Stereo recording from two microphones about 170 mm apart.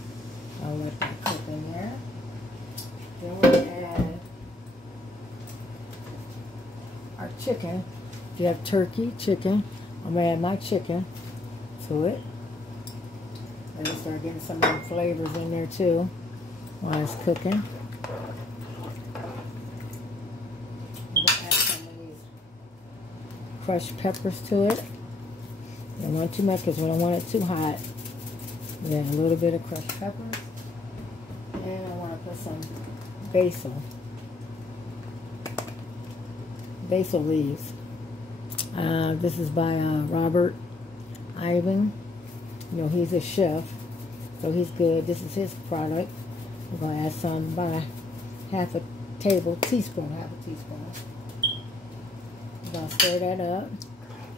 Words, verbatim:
I'll let that cook in there. Then we'll add our chicken. If you have turkey, chicken, I'm going to add my chicken to it. And start getting some of the flavors in there too while it's cooking. I'm going to add some of these crushed peppers to it. Don't want too much because we don't want it too hot. Then a little bit of crushed peppers. And I want to put some basil. Basil leaves. Uh, this is by uh, Robert Ivan. You know, he's a chef, so he's good. This is his product. We're going to add some, by half a table, teaspoon, half a teaspoon. We're going to stir that up.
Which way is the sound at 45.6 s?
35° left (ahead or behind).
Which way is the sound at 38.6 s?
30° left (ahead or behind).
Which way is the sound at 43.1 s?
40° left (ahead or behind).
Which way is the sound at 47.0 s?
40° left (ahead or behind).